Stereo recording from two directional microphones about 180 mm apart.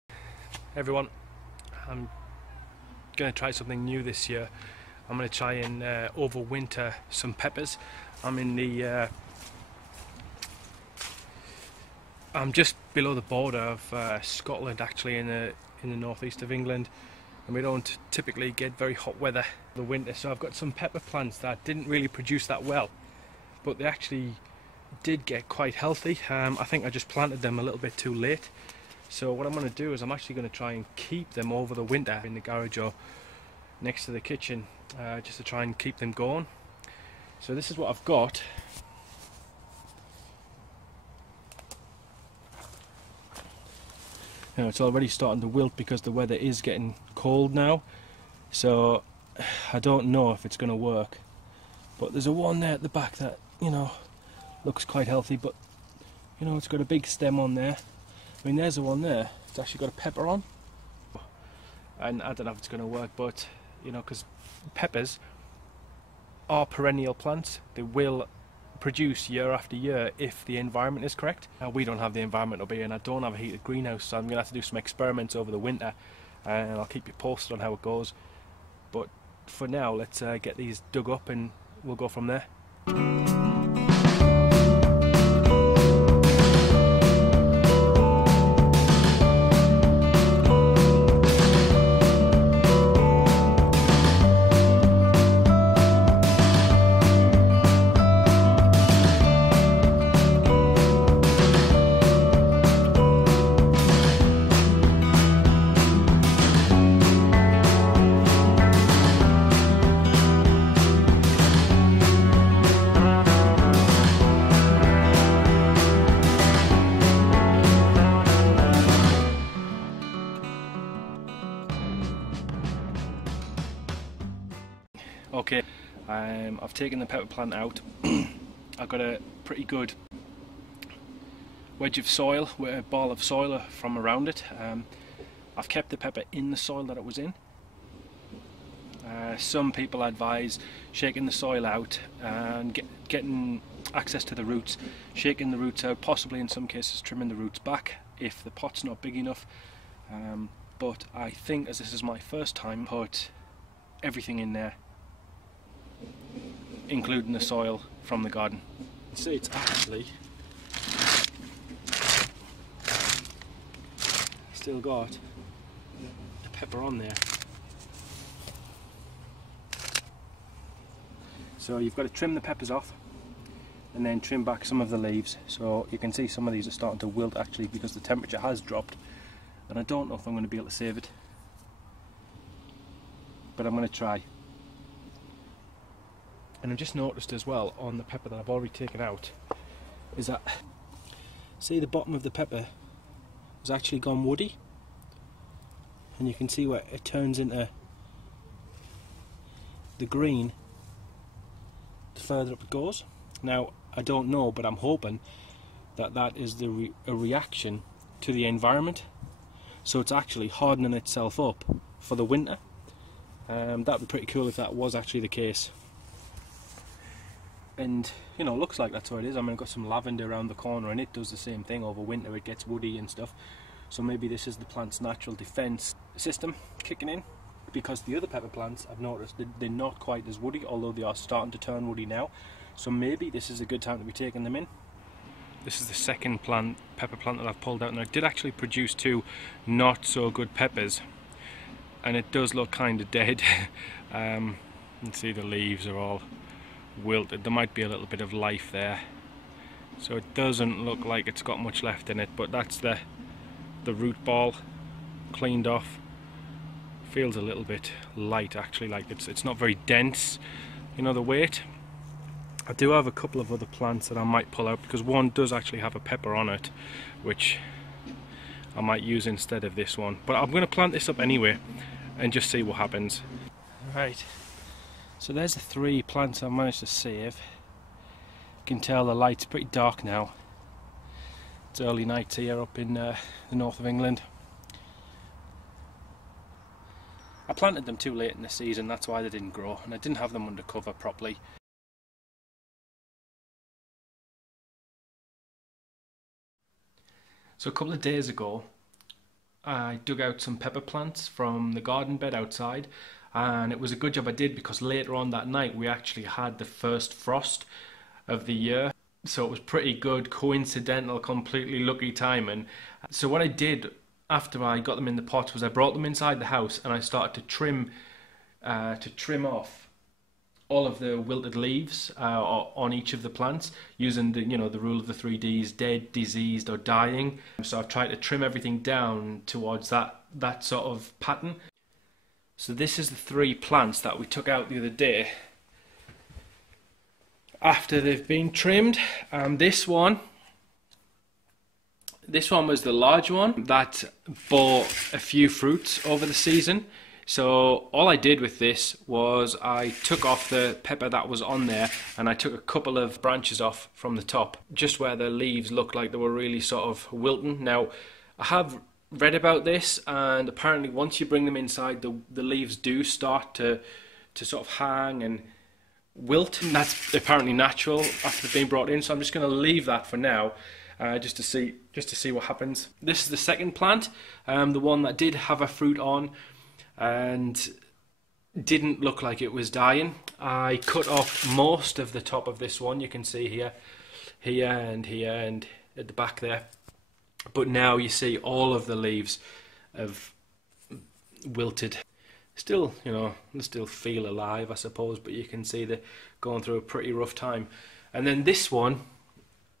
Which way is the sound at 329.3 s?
10° right (ahead or behind).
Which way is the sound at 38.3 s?
40° right (ahead or behind).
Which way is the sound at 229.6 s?
25° right (ahead or behind).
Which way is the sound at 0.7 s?
10° right (ahead or behind).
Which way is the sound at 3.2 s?
10° right (ahead or behind).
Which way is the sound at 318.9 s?
Centre (ahead or behind).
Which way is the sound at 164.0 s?
25° left (ahead or behind).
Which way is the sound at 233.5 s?
25° right (ahead or behind).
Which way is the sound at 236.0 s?
5° left (ahead or behind).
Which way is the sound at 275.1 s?
15° left (ahead or behind).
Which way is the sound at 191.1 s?
40° left (ahead or behind).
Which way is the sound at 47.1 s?
45° right (ahead or behind).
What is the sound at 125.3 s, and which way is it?
Speech, 10° right (ahead or behind).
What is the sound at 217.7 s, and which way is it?
Speech, 15° right (ahead or behind).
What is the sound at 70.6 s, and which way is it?
Speech, 15° right (ahead or behind).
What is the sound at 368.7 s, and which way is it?
Speech, 5° right (ahead or behind).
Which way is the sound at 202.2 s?
30° left (ahead or behind).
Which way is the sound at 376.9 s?
10° right (ahead or behind).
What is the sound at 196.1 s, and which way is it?
Speech, 40° left (ahead or behind).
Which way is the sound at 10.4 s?
Centre (ahead or behind).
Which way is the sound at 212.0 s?
35° left (ahead or behind).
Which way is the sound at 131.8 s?
10° right (ahead or behind).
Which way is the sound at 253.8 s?
10° left (ahead or behind).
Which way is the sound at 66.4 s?
10° right (ahead or behind).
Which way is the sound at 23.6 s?
5° right (ahead or behind).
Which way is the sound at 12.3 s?
5° right (ahead or behind).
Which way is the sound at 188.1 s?
15° right (ahead or behind).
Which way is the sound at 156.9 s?
10° right (ahead or behind).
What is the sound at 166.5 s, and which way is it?
Speech, 50° right (ahead or behind).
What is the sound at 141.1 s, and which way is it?
Speech, 10° right (ahead or behind).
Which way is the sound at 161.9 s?
10° left (ahead or behind).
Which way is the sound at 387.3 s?
5° right (ahead or behind).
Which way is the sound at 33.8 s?
5° right (ahead or behind).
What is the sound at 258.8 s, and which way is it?
Speech, 5° left (ahead or behind).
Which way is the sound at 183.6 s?
20° right (ahead or behind).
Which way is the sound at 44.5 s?
45° right (ahead or behind).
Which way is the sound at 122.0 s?
Centre (ahead or behind).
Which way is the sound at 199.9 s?
40° left (ahead or behind).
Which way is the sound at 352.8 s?
5° left (ahead or behind).